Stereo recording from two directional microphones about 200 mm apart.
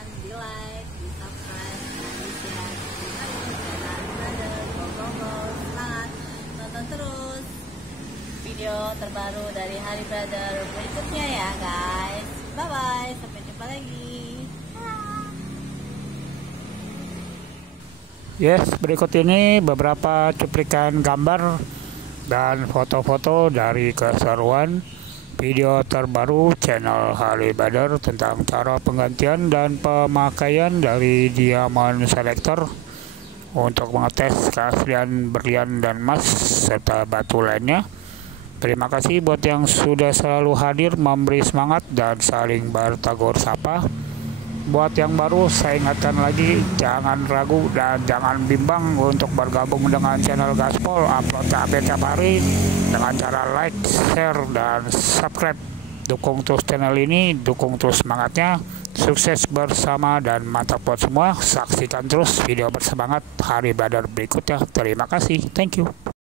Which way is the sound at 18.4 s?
45° right (ahead or behind).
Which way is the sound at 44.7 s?
40° right (ahead or behind).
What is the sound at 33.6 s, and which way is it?
Speech, 45° right (ahead or behind).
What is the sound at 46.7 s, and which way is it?
Speech, 40° right (ahead or behind).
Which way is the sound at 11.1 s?
Centre (ahead or behind).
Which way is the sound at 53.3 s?
50° right (ahead or behind).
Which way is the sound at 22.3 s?
45° right (ahead or behind).